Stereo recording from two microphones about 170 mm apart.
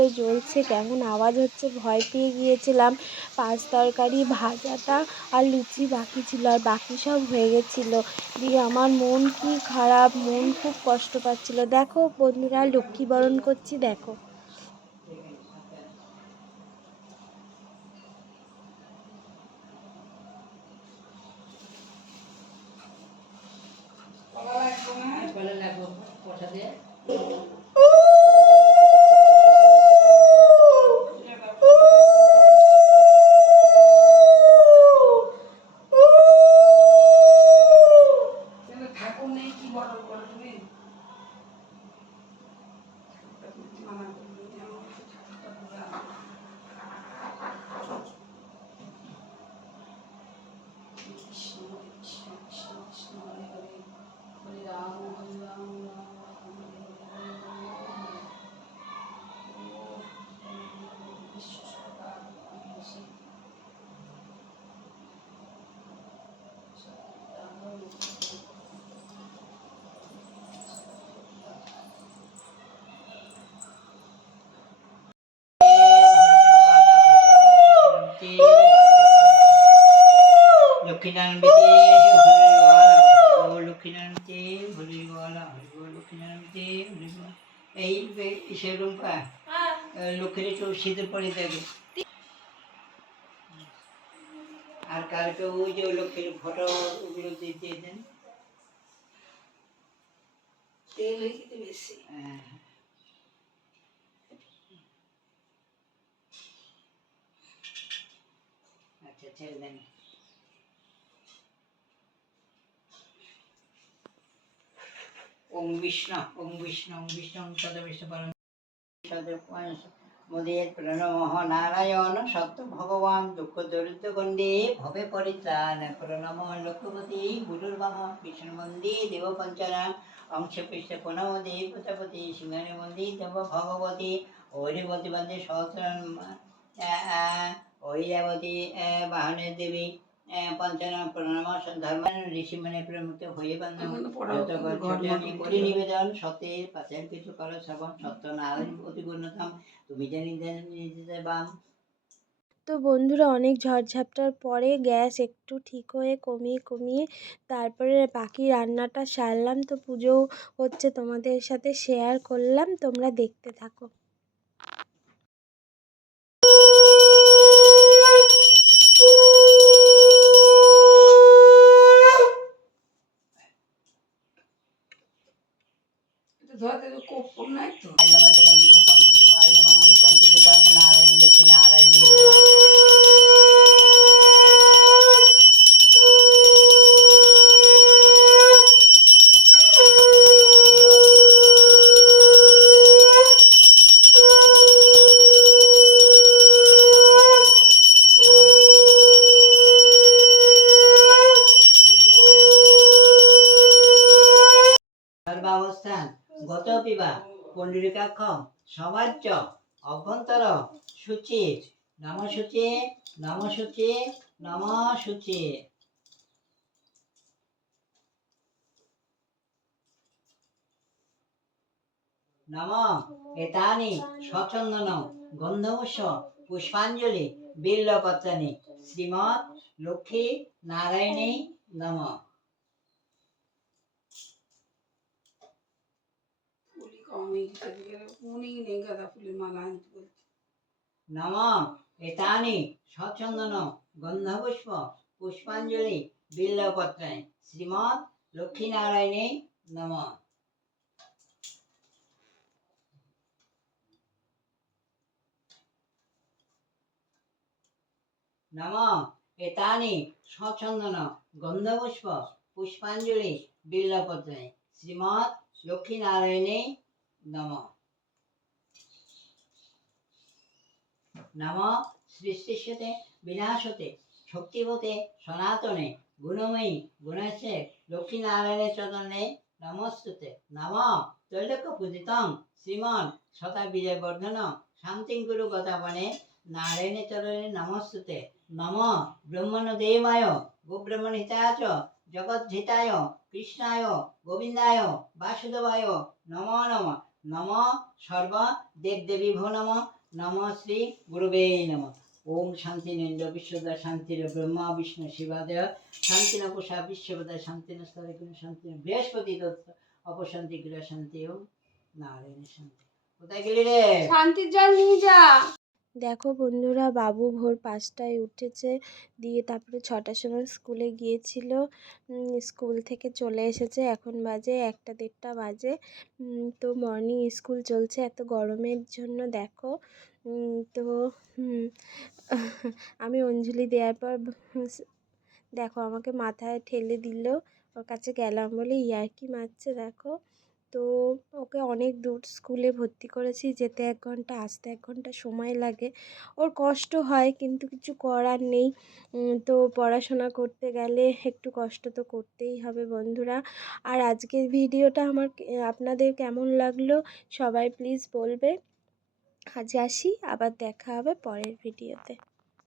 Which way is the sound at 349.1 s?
Centre (ahead or behind).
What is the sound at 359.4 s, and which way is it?
Speech, 20° right (ahead or behind).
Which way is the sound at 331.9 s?
25° right (ahead or behind).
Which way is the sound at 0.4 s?
15° right (ahead or behind).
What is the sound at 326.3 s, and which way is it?
Speech, 10° right (ahead or behind).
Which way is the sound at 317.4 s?
25° right (ahead or behind).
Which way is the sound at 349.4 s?
10° right (ahead or behind).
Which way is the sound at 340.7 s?
15° right (ahead or behind).